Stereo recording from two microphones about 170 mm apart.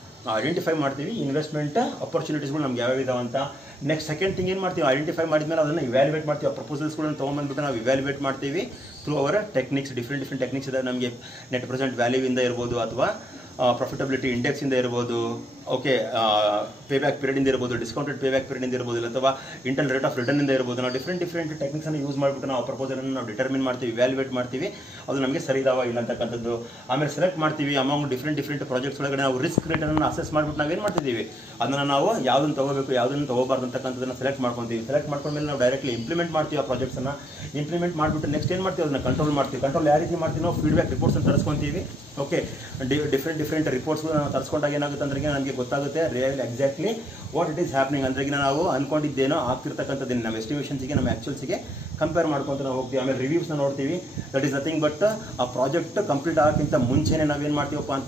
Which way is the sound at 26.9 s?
10° right (ahead or behind).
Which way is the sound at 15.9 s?
15° right (ahead or behind).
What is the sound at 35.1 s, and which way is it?
Speech, 15° right (ahead or behind).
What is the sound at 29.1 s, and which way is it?
A man's voice, 20° right (ahead or behind).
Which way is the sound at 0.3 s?
15° right (ahead or behind).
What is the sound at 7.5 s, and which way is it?
Speech, 15° right (ahead or behind).